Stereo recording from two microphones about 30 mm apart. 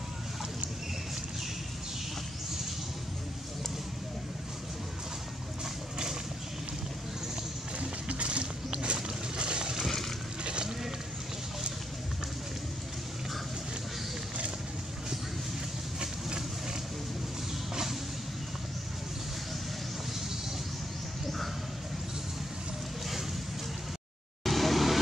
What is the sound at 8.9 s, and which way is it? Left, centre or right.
Boat, right.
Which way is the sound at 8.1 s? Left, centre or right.
Right.